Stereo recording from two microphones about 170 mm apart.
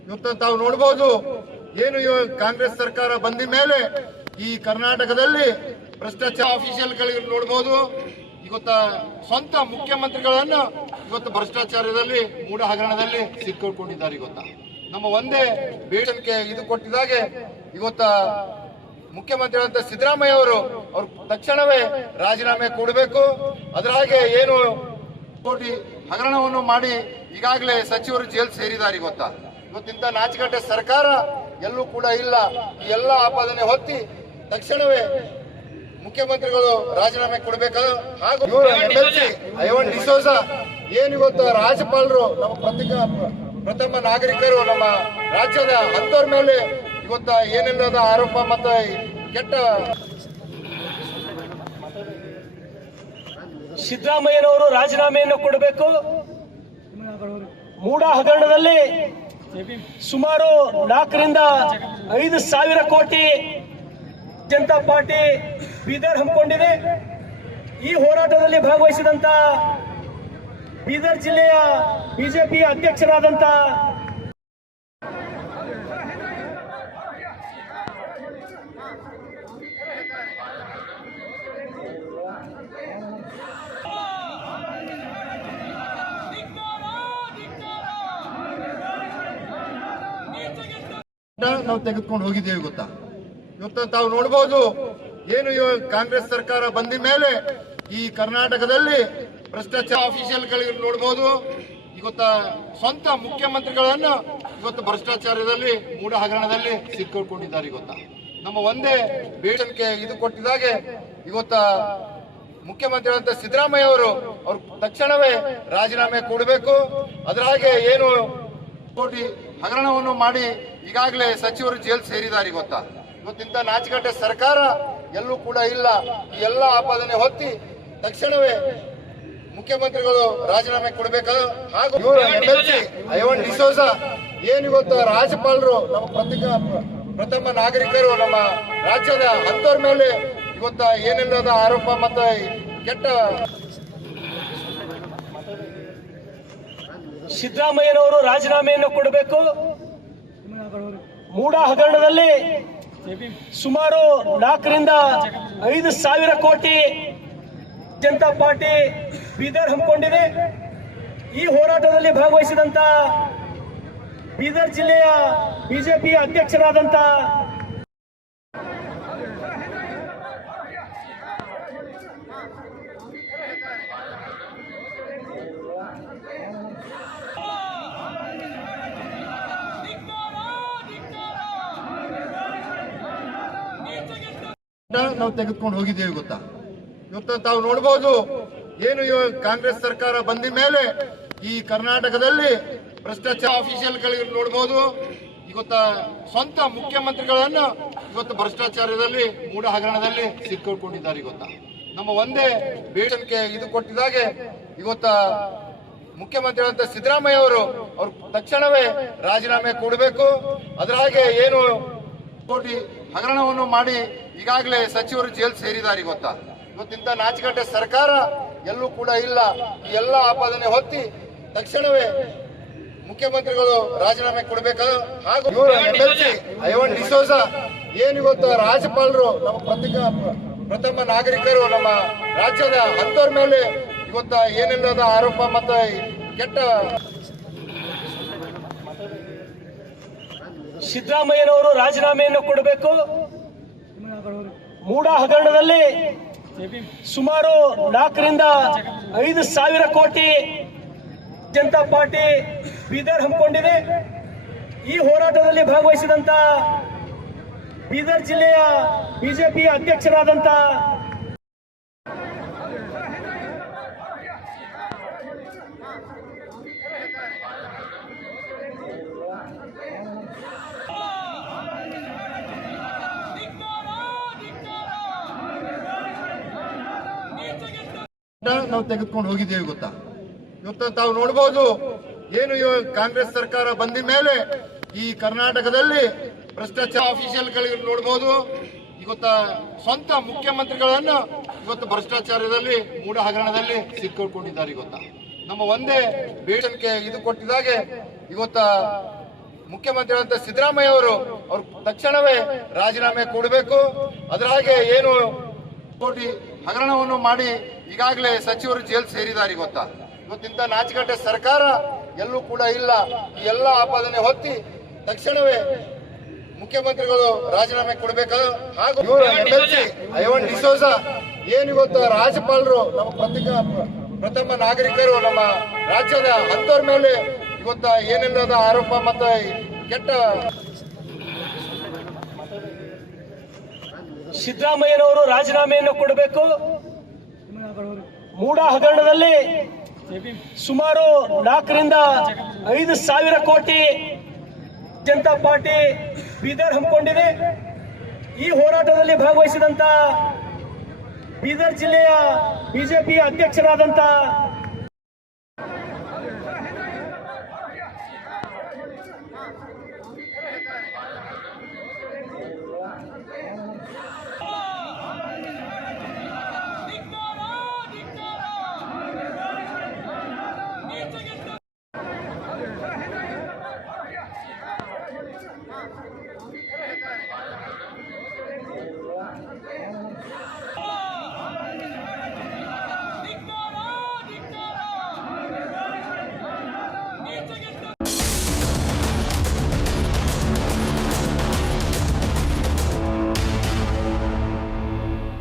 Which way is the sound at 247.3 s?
15° right (ahead or behind).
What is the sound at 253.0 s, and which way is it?
A man's voice, 70° right (ahead or behind).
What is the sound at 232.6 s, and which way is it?
A man's voice, 35° left (ahead or behind).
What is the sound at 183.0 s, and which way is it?
Chatter, 10° left (ahead or behind).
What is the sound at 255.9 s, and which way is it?
A man's voice, 65° right (ahead or behind).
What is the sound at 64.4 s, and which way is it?
A man's voice, 80° right.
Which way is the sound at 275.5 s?
5° left (ahead or behind).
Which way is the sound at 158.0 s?
80° right.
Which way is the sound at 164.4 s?
60° right (ahead or behind).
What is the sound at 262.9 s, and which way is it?
Chatter, 10° left (ahead or behind).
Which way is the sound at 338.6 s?
15° right (ahead or behind).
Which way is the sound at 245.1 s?
15° right (ahead or behind).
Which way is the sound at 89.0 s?
5° left (ahead or behind).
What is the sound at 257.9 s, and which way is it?
A man's voice, 60° right (ahead or behind).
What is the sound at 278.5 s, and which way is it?
Speech, 20° left (ahead or behind).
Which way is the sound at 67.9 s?
70° right (ahead or behind).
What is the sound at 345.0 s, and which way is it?
A man's voice, 75° right (ahead or behind).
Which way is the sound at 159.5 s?
65° right (ahead or behind).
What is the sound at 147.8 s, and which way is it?
A man's voice, 15° right (ahead or behind).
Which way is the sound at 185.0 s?
20° left (ahead or behind).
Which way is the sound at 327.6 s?
35° left (ahead or behind).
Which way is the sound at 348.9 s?
70° right (ahead or behind).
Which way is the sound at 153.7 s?
15° right (ahead or behind).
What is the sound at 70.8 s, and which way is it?
A man's voice, 60° right (ahead or behind).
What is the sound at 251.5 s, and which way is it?
A man's voice, 80° right.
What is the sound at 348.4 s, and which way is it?
A man's voice, 70° right (ahead or behind).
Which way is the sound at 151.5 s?
15° right (ahead or behind).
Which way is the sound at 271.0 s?
Centre (ahead or behind).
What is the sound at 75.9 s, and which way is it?
Chatter, 10° left (ahead or behind).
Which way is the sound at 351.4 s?
60° right (ahead or behind).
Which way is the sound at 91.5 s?
25° left (ahead or behind).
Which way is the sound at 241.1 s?
15° right (ahead or behind).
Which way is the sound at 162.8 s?
65° right (ahead or behind).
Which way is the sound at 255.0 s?
70° right (ahead or behind).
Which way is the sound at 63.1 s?
15° right (ahead or behind).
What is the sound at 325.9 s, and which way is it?
A man's voice, 35° left (ahead or behind).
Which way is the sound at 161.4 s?
70° right (ahead or behind).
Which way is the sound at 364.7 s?
Centre (ahead or behind).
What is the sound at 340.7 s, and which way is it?
A man's voice, 15° right (ahead or behind).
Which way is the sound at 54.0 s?
15° right (ahead or behind).